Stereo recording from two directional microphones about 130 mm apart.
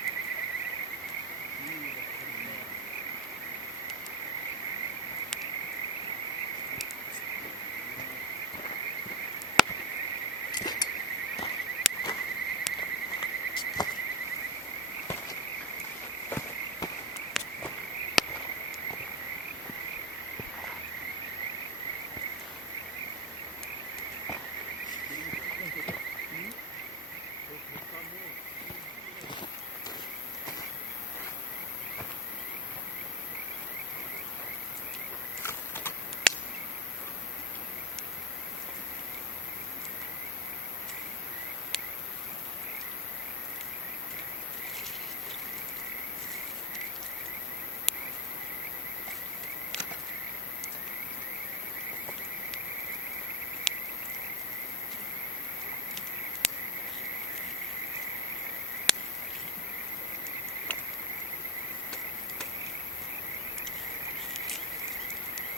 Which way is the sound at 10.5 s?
30° left (ahead or behind).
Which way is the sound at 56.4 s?
5° left (ahead or behind).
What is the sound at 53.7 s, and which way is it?
Frog, 5° left (ahead or behind).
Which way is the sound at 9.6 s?
5° left (ahead or behind).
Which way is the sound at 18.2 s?
Centre (ahead or behind).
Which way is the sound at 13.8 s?
30° left (ahead or behind).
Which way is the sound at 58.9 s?
5° left (ahead or behind).